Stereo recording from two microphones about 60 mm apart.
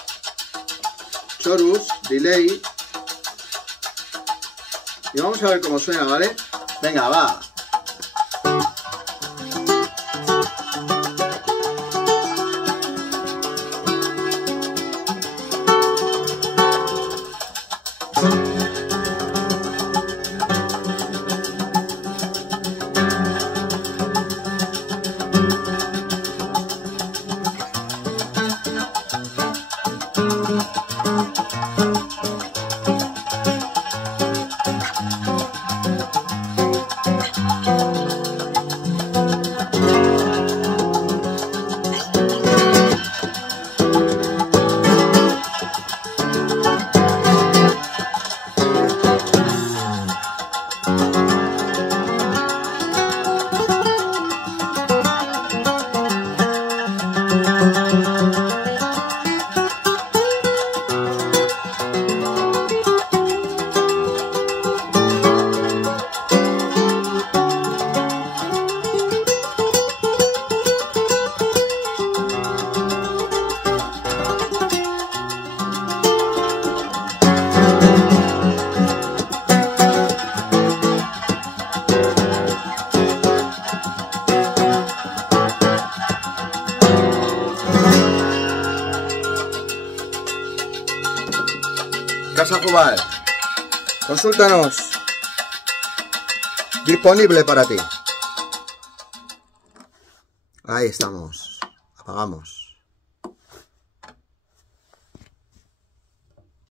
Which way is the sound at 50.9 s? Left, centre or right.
Centre.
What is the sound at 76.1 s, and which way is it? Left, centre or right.
Music, left.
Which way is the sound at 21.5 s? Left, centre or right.
Centre.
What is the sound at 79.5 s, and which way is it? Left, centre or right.
Music, left.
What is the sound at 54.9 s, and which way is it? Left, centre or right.
Music, centre.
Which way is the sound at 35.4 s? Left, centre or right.
Centre.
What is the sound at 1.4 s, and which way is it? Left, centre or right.
Speech, left.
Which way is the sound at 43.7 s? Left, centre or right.
Left.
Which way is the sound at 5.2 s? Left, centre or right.
Left.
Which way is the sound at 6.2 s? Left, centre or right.
Centre.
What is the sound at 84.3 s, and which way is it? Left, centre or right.
Music, left.